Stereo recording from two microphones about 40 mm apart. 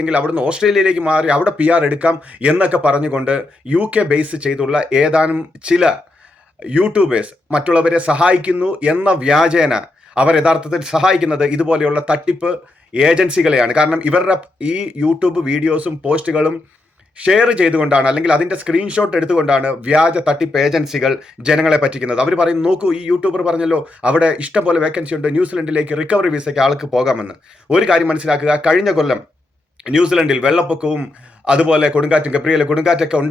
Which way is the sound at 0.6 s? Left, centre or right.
Centre.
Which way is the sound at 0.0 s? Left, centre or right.
Right.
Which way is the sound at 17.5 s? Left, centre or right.
Right.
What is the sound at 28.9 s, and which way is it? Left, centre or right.
Speech, centre.